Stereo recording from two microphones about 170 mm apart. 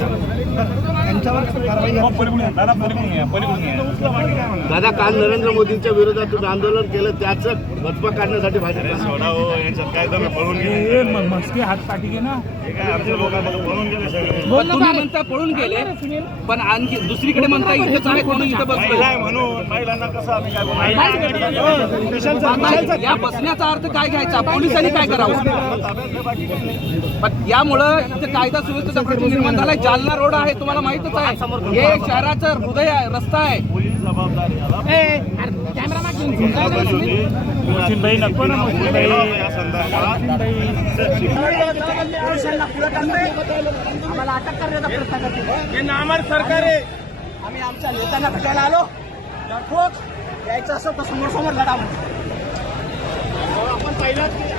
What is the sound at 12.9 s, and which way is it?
A man's voice, 15° right (ahead or behind).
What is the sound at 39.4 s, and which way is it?
Speech, 20° right (ahead or behind).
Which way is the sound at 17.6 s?
30° right (ahead or behind).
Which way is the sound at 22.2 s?
20° right (ahead or behind).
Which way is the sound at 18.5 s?
20° right (ahead or behind).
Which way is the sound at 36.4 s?
25° right (ahead or behind).